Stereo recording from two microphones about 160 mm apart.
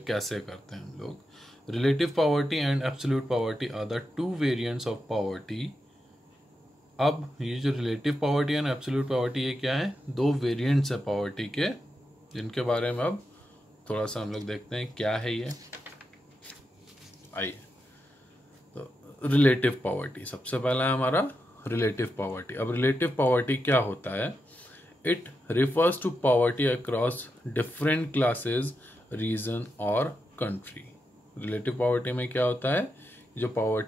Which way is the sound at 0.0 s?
Centre (ahead or behind).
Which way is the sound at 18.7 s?
10° left (ahead or behind).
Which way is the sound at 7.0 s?
Centre (ahead or behind).